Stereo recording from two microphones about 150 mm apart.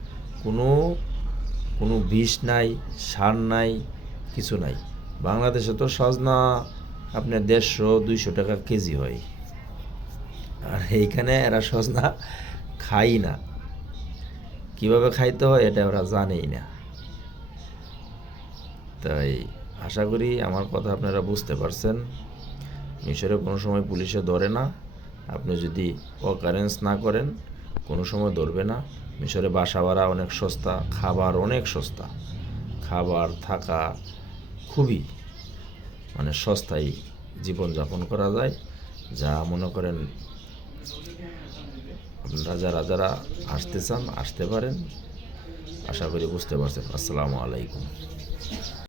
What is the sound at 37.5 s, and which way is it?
Speech, 15° right (ahead or behind).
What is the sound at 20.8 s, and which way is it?
Speech, 25° right (ahead or behind).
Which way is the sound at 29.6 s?
40° right (ahead or behind).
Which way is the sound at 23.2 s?
15° right (ahead or behind).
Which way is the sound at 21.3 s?
40° right (ahead or behind).